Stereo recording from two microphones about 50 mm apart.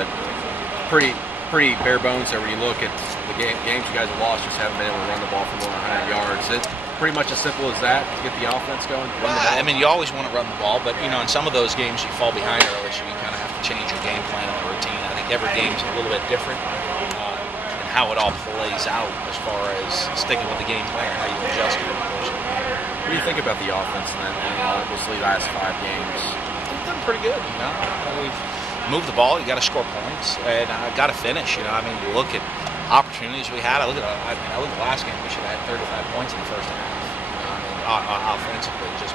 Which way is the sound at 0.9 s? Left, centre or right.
Left.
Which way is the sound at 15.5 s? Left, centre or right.
Centre.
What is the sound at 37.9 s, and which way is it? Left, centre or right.
Speech, centre.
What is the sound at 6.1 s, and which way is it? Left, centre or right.
Speech, left.